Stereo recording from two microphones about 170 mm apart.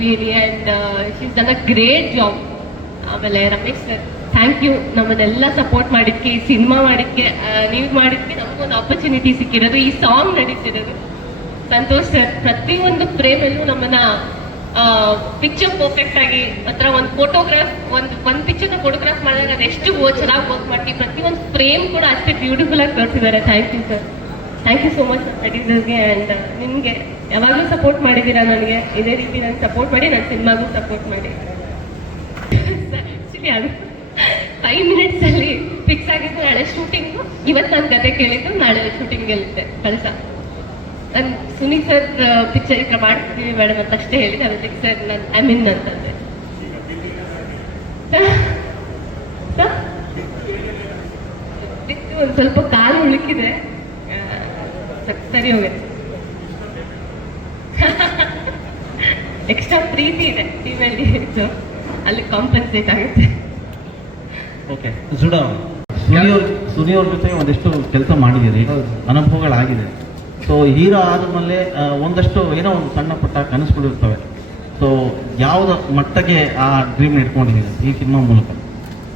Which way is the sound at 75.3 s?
40° right (ahead or behind).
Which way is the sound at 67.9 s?
35° right (ahead or behind).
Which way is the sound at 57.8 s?
40° right (ahead or behind).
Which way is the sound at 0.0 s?
40° right (ahead or behind).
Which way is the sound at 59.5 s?
40° right (ahead or behind).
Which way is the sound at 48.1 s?
40° right (ahead or behind).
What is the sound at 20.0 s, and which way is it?
A woman's voice, 35° right (ahead or behind).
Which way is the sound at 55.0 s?
40° right (ahead or behind).